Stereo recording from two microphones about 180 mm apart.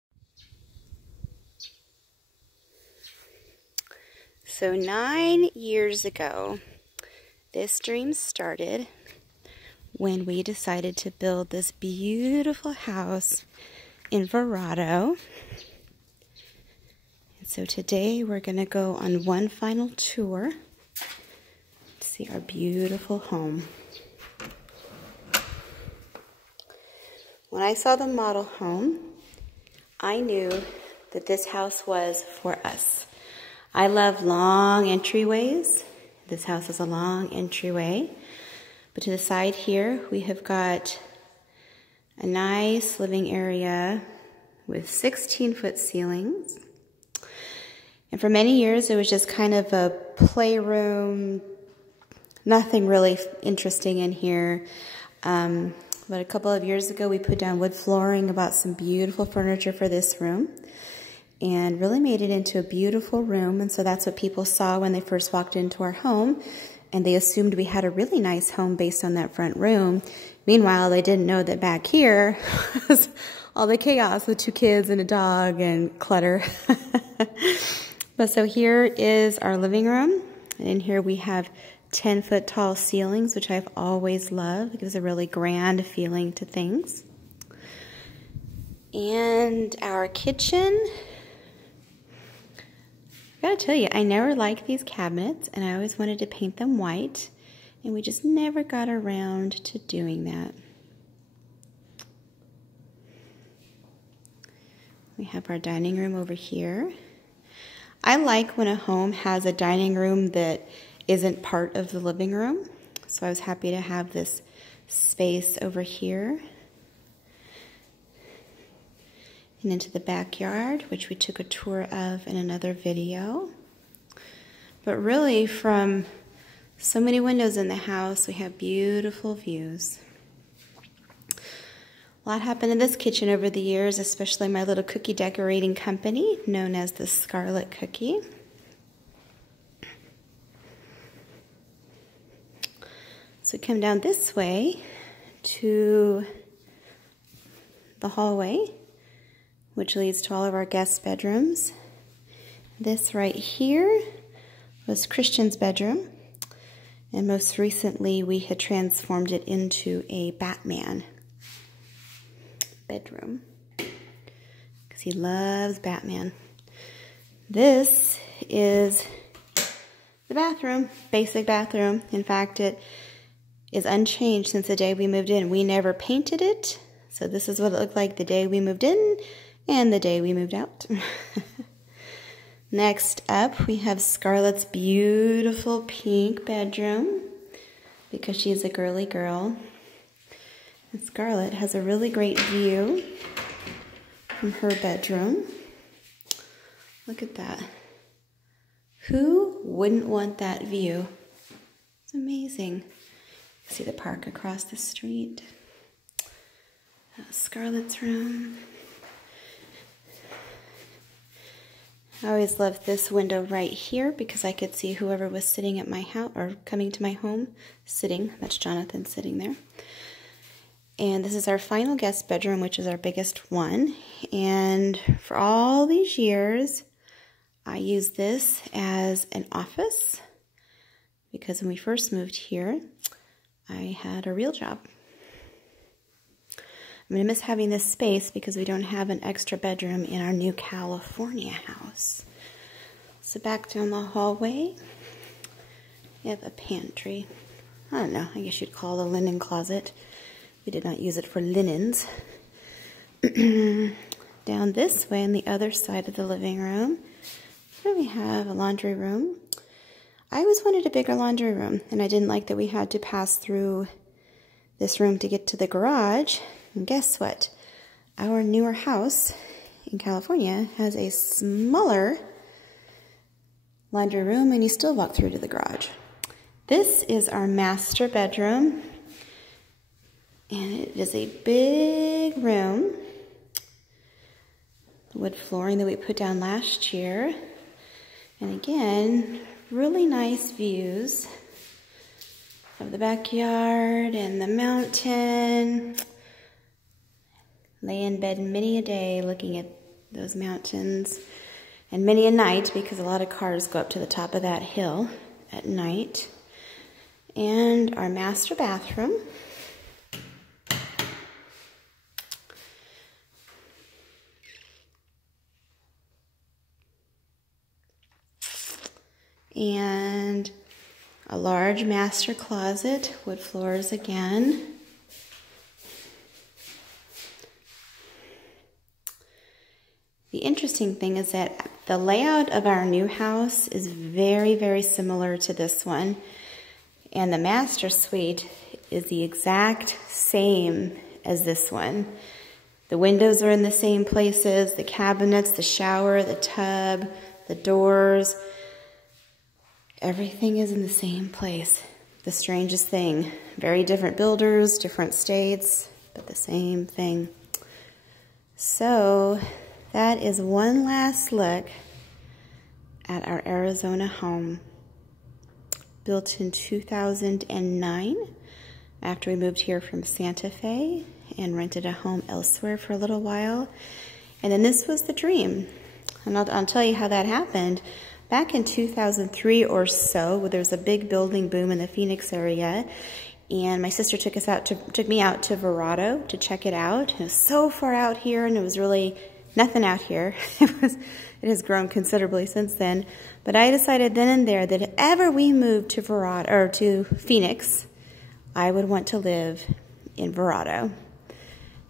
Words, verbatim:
So nine years ago, this dream started when we decided to build this beautiful house in Verrado. And so today we're going to go on one final tour to see our beautiful home. When I saw the model home, I knew that this house was for us. I love long entryways. This house is a long entryway. But to the side here, we have got a nice living area with sixteen foot ceilings. And for many years, it was just kind of a playroom, nothing really interesting in here. Um, but a couple of years ago, we put down wood flooring, about some beautiful furniture for this room, and really made it into a beautiful room. And so that's what people saw when they first walked into our home, and they assumed we had a really nice home based on that front room. Meanwhile, they didn't know that back here was all the chaos with two kids and a dog and clutter. But so here is our living room, and in here we have ten foot tall ceilings, which I've always loved. It gives a really grand feeling to things. And our kitchen, I gotta tell you, I never liked these cabinets, and I always wanted to paint them white, and we just never got around to doing that. We have our dining room over here. I like when a home has a dining room that isn't part of the living room, so I was happy to have this space over here. And into the backyard, which we took a tour of in another video. But really, from so many windows in the house, we have beautiful views. A lot happened in this kitchen over the years, especially my little cookie decorating company known as the Scarlet Cookie. So come down this way to the hallway, which leads to all of our guest bedrooms. This right here was Christian's bedroom, and most recently we had transformed it into a Batman bedroom because he loves Batman. This is the bathroom, basic bathroom. In fact, it is unchanged since the day we moved in. We never painted it, so this is what it looked like the day we moved in and the day we moved out. Next up, we have Scarlett's beautiful pink bedroom because she's a girly girl. And Scarlett has a really great view from her bedroom. Look at that. Who wouldn't want that view? It's amazing. See the park across the street. Uh, Scarlet's room. I always loved this window right here because I could see whoever was sitting at my house or coming to my home sitting. That's Jonathan sitting there. And this is our final guest bedroom, which is our biggest one. And for all these years, I used this as an office because when we first moved here, I had a real job. I'm going to miss having this space because we don't have an extra bedroom in our new California house. So back down the hallway, we have a pantry. I don't know, I guess you'd call it a linen closet. We did not use it for linens. Down this way on the other side of the living room, here we have a laundry room. I always wanted a bigger laundry room, and I didn't like that we had to pass through this room to get to the garage. And guess what? Our newer house in California has a smaller laundry room, and you still walk through to the garage. This is our master bedroom, and it is a big room. The wood flooring that we put down last year. And again, really nice views of the backyard and the mountain. Lay in bed many a day looking at those mountains, and many a night because a lot of cars go up to the top of that hill at night. And our master bathroom. And a large master closet, wood floors again. The interesting thing is that the layout of our new house is very, very similar to this one. And the master suite is the exact same as this one. The windows are in the same places, the cabinets, the shower, the tub, the doors. Everything is in the same place. The strangest thing. Very different builders, different states, but the same thing. So that is one last look at our Arizona home. Built in two thousand nine after we moved here from Santa Fe and rented a home elsewhere for a little while. And then this was the dream. And I'll, I'll tell you how that happened. Back in two thousand three or so, there was a big building boom in the Phoenix area, and my sister took us out to took me out to Verrado to check it out. It was so far out here, and it was really nothing out here. It was it has grown considerably since then. But I decided then and there that if ever we moved to Verrado or to Phoenix, I would want to live in Verrado.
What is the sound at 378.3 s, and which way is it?
A woman's voice, 10° left (ahead or behind).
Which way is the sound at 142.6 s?
5° left (ahead or behind).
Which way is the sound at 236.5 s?
10° left (ahead or behind).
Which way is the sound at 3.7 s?
5° left (ahead or behind).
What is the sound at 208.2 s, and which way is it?
Speech, 15° left (ahead or behind).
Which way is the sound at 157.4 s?
10° left (ahead or behind).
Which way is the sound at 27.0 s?
15° left (ahead or behind).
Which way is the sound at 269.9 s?
15° left (ahead or behind).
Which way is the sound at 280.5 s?
10° left (ahead or behind).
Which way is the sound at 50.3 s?
35° left (ahead or behind).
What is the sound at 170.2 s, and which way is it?
A woman's voice, 10° left (ahead or behind).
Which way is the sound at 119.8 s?
5° left (ahead or behind).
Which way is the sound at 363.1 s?
5° left (ahead or behind).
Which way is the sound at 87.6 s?
10° left (ahead or behind).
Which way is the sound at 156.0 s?
10° left (ahead or behind).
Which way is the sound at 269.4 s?
15° left (ahead or behind).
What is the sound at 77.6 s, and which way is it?
Speech, 20° left (ahead or behind).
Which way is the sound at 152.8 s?
10° left (ahead or behind).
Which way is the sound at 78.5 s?
5° left (ahead or behind).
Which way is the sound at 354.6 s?
20° left (ahead or behind).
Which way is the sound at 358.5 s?
15° left (ahead or behind).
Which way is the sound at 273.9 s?
20° left (ahead or behind).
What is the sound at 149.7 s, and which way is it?
A woman's voice, 10° left (ahead or behind).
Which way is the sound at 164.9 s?
10° left (ahead or behind).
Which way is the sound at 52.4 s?
15° left (ahead or behind).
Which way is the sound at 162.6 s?
5° left (ahead or behind).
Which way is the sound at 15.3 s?
10° left (ahead or behind).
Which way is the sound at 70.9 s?
15° left (ahead or behind).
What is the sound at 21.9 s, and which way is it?
Speech, 10° left (ahead or behind).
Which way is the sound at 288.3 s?
5° left (ahead or behind).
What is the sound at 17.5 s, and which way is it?
Speech, 5° left (ahead or behind).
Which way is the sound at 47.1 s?
5° left (ahead or behind).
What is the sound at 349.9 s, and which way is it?
A woman's voice, 5° left (ahead or behind).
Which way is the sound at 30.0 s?
10° left (ahead or behind).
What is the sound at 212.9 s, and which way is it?
Speech, 5° left (ahead or behind).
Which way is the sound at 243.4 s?
5° left (ahead or behind).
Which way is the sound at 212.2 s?
5° left (ahead or behind).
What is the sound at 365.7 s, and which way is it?
A woman's voice, 10° left (ahead or behind).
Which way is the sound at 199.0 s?
Centre (ahead or behind).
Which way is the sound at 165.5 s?
10° left (ahead or behind).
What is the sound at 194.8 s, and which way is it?
Speech, 20° left (ahead or behind).